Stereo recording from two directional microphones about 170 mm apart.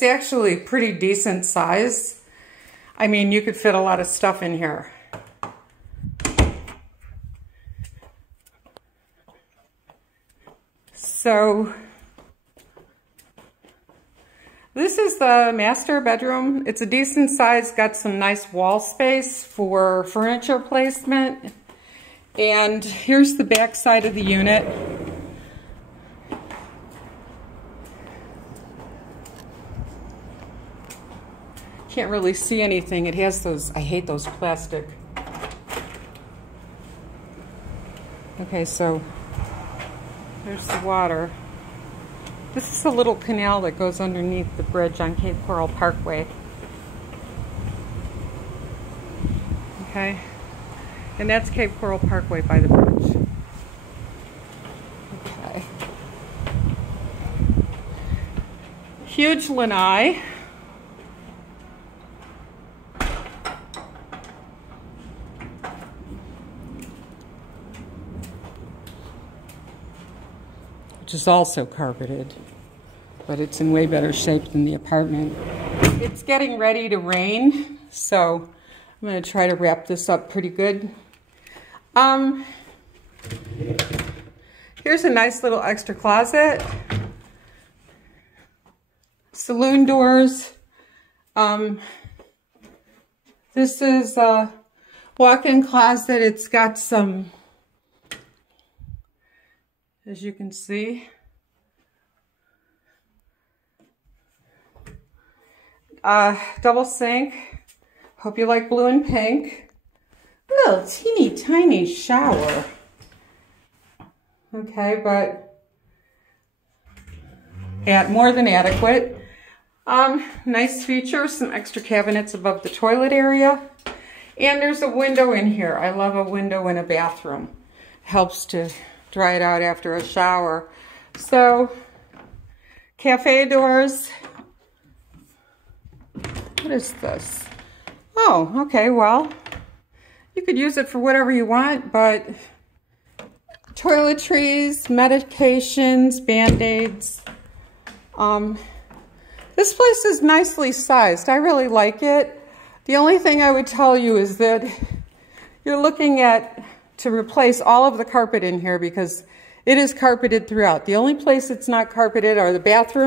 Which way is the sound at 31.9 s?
20° left (ahead or behind).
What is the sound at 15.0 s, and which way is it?
A woman's voice, 10° left (ahead or behind).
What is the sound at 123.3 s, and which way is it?
A woman's voice, 30° left (ahead or behind).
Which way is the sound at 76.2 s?
35° left (ahead or behind).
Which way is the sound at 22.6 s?
40° left (ahead or behind).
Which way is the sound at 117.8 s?
45° left (ahead or behind).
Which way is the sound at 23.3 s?
45° left (ahead or behind).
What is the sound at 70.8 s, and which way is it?
A woman's voice, 35° left (ahead or behind).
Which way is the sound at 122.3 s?
10° left (ahead or behind).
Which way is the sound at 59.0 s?
10° left (ahead or behind).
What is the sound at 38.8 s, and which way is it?
A woman's voice, 35° left (ahead or behind).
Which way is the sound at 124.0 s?
10° left (ahead or behind).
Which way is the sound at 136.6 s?
25° left (ahead or behind).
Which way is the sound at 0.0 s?
10° left (ahead or behind).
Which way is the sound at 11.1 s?
10° left (ahead or behind).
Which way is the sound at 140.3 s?
10° left (ahead or behind).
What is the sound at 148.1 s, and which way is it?
A woman's voice, 20° left (ahead or behind).